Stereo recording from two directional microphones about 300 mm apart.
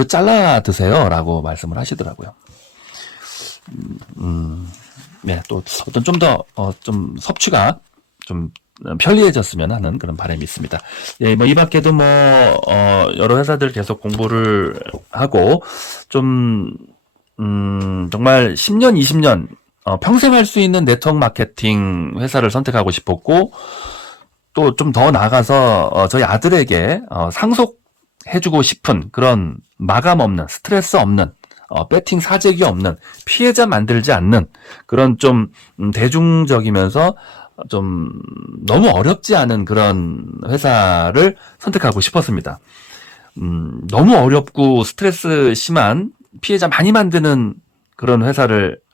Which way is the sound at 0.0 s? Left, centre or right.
Centre.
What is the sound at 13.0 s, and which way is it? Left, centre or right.
Speech, centre.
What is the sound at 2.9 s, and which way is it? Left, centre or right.
Dog, centre.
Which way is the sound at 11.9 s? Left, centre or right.
Left.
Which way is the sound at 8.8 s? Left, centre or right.
Centre.